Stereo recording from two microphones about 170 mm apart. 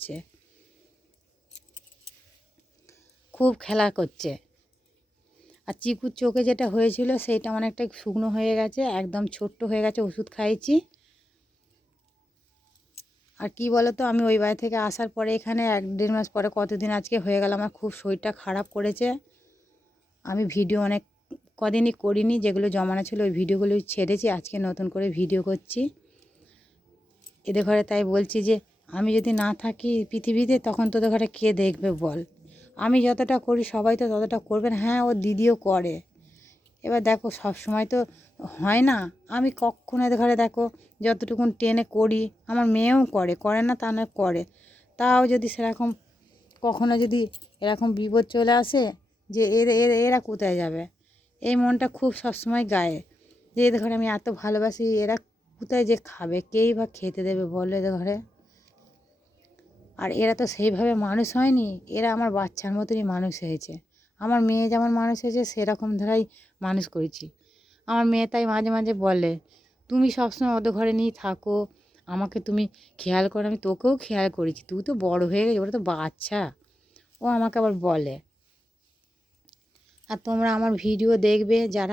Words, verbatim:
করছে, খুব খেলা করছে। আর চিকুর চোখে যেটা হয়েছিল সেইটা অনেকটা শুকনো হয়ে গেছে, একদম ছোট্ট হয়ে গেছে, ওষুধ খাইয়েছি। আর কি বলো তো, আমি ওই বাড়ি থেকে আসার পরে এখানে এক দেড় মাস পরে কতদিন আজকে হয়ে গেল, আমার খুব শরীরটা খারাপ করেছে। আমি ভিডিও অনেক কদিনই করিনি, যেগুলো জমানো ছিল ওই ভিডিওগুলো ছেড়েছি, আজকে নতুন করে ভিডিও করছি এদের ঘরে। তাই বলছি যে আমি যদি না থাকি পৃথিবীতে তখন তোদের ঘরে কে দেখবে বল? আমি যতটা করি সবাই তো ততটা করবেন। হ্যাঁ, ও দিদিও করে। এবার দেখো সব সময় তো হয় না, আমি কখনো এদের ঘরে দেখো যতটুকুন টেনে করি, আমার মেয়েও করে, করে না তা না করে। তাও যদি সেরকম কখনো যদি এরকম বিপদ চলে আসে যে এরা এরা কোথায় যাবে, এই মনটা খুব সবসময় গায়ে যে এদের ঘরে আমি এত ভালোবাসি, এরা কোথায় যে খাবে, কেই বা খেতে দেবে বলো এদের ঘরে? আর এরা তো সেইভাবে মানুষ হয়নি, এরা আমার বাচ্চার মতনই মানুষ হয়েছে। আমার মেয়ে যেমন মানুষ হয়েছে সেরকম ধারাই মানুষ করেছি। আমার মেয়ে তাই মাঝে মাঝে বলে, তুমি সবসময় ওদের ঘরে নিয়ে থাকো, আমাকে তুমি খেয়াল করো। আমি তোকেও খেয়াল করেছি, তুই তো বড় হয়ে গেছে, ওরা তো বাচ্চা। ও আমাকে আবার বলে। আর তোমরা আমার ভিডিও দেখবে যারা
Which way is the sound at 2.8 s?
15° left (ahead or behind).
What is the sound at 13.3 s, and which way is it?
Speech, 10° left (ahead or behind).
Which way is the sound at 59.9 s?
15° left (ahead or behind).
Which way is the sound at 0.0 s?
10° left (ahead or behind).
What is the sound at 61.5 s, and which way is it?
Speech, 15° left (ahead or behind).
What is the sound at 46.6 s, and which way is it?
Speech, 25° left (ahead or behind).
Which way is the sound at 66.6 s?
5° left (ahead or behind).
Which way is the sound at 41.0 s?
10° left (ahead or behind).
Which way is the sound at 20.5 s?
15° left (ahead or behind).